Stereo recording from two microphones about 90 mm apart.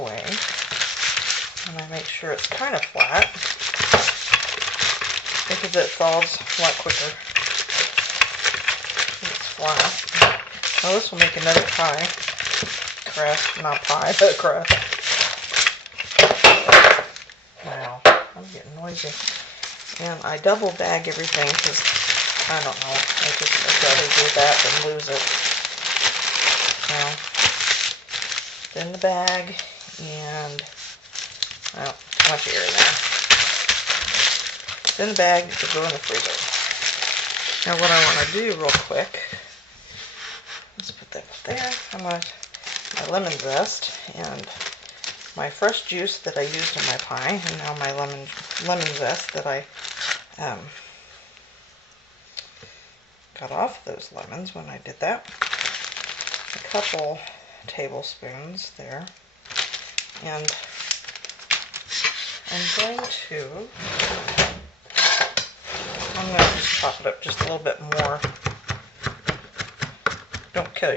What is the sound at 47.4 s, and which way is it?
Speech, 5° left (ahead or behind).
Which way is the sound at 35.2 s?
20° left (ahead or behind).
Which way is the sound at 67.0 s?
25° left (ahead or behind).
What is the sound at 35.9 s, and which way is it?
Frying, 5° left (ahead or behind).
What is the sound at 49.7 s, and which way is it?
Shuffling cards, centre (ahead or behind).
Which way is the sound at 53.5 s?
30° left (ahead or behind).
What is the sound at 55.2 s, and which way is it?
Crumpling, 5° left (ahead or behind).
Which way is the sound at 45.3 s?
30° left (ahead or behind).